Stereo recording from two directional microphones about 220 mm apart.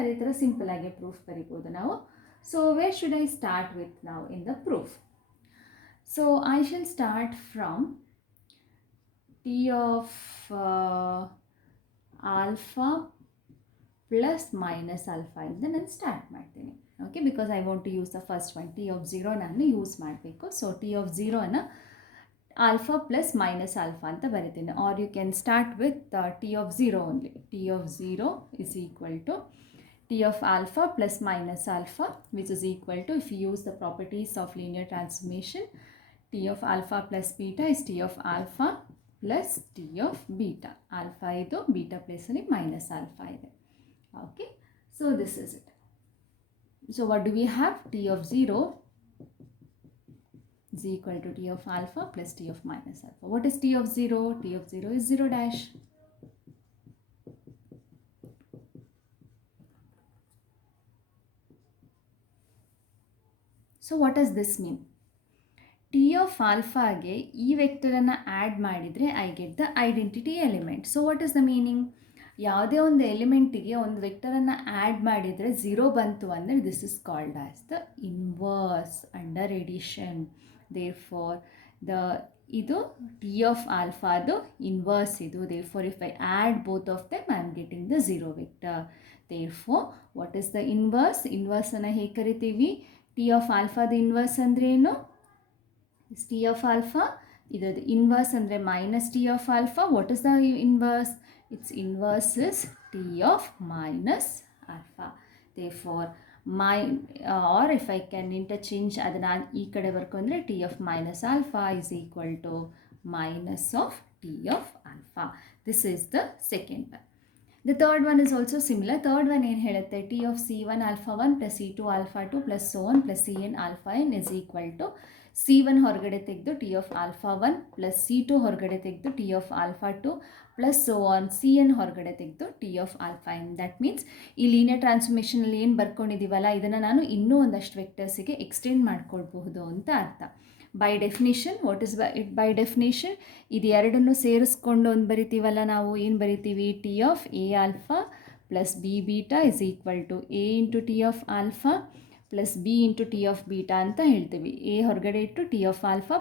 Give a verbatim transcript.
ಅದೇ ಥರ ಸಿಂಪಲ್ ಆಗಿ ಪ್ರೂಫ್ ಬರಿಬೋದು ನಾವು. So where should I start with ನಾವು in the proof? So I shall start from T of alpha plus minus alpha ಇಂದ ನಾನು ಸ್ಟಾರ್ಟ್ ಮಾಡ್ತೀನಿ. Okay, because I want to use the first one, T of zero ನಾನು use ಮಾಡಬೇಕು. So T of ಝೀರೋನ alpha plus minus alpha ಅಂತ ಬರಿತೀನಿ. Are you can start with T of zero only. T of zero is equal to T of alpha plus minus alpha, which is equal to, if you use the properties of linear transformation, T of alpha plus beta is T of alpha plus T of beta. Alpha ಇದು, beta ಪ್ಲೇಸಲ್ಲಿ minus alpha ಇದೆ. Okay, so this is it. So what do we have? T of zero is equal to T of alpha plus T of minus alpha. What is T of zero? T of zero is zero dash. So what does this mean? T of alpha ge ee vector anna add madidre I get the identity element. So what is the meaning? ಯಾವುದೇ ಒಂದು ಎಲಿಮೆಂಟಿಗೆ ಒಂದು ವೆಕ್ಟರನ್ನು add ಮಾಡಿದರೆ zero ಬಂತು ಅಂದರೆ this is called as the inverse under edition. There for the ಇದು T of ಆಲ್ಫಾದು inverse ಇದು. There for if I add both of them I am getting the zero vector. There for what is the inverse? ಇನ್ವರ್ಸನ್ನು ಹೇಗೆ ಕರಿತೀವಿ? T of ಆಲ್ಫಾದ inverse ಅಂದರೆ ಏನು? T of alpha. ಇದರದ್ದು inverse ಅಂದರೆ minus T of alpha. What is the inverse? Its inverse is T of minus alpha. Therefore, my uh, or if I can interchange adana ee kade barkondre T of minus alpha is equal to minus of T of alpha. This is the second one. The third one is also similar. Third one ಏನು ಹೇಳುತ್ತೆ? T of C one alpha one plus C two alpha two plus so on plus C n alpha n is equal to C one ಹೊರಗಡೆ ತೆಗೆದು T of alpha one plus C two ಹೊರಗಡೆ ತೆಗೆದು T of alpha two plus so on C n ಹೊರಗಡೆ ತೆಗೆದು T of alpha n. That means ಈ linear ಟ್ರಾನ್ಸ್ಫಾರ್ಮೇಷನಲ್ಲಿ ಏನು ಬರ್ಕೊಂಡಿದ್ದೀವಲ್ಲ ಇದನ್ನು ನಾನು ಇನ್ನೂ ಒಂದಷ್ಟು ವೆಕ್ಟರ್ಸಿಗೆ ಎಕ್ಸ್ಟೆಂಡ್ ಮಾಡ್ಕೊಳ್ಬಹುದು ಅಂತ ಅರ್ಥ. By definition what is it? By definition ಇದು ಎರಡನ್ನು ಸೇರಿಸ್ಕೊಂಡು ಒಂದು ಬರಿತೀವಲ್ಲ ನಾವು, ಏನು ಬರಿತೀವಿ? T of A alpha plus B beta is equal to A into T of alpha plus B into T of beta ಅಂತ ಹೇಳ್ತೀವಿ. ಎ ಹೊರಗಡೆ ಇಟ್ಟು ಟಿ ಆಫ್ ಆಲ್ಫಾ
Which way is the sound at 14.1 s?
45° left (ahead or behind).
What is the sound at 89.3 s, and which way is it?
A woman's voice, 50° left (ahead or behind).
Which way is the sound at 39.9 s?
50° left (ahead or behind).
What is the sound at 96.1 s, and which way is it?
A woman's voice, 45° left (ahead or behind).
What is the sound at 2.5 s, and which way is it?
A woman's voice, 40° left (ahead or behind).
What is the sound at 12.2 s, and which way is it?
A woman's voice, 45° left (ahead or behind).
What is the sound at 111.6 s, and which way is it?
A woman's voice, 50° left (ahead or behind).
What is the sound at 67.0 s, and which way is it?
A woman's voice, 50° left (ahead or behind).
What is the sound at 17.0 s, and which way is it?
A woman's voice, 45° left (ahead or behind).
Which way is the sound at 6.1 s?
45° left (ahead or behind).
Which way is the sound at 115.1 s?
45° left (ahead or behind).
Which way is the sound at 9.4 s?
40° left (ahead or behind).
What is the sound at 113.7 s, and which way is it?
A woman's voice, 50° left (ahead or behind).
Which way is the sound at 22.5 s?
45° left (ahead or behind).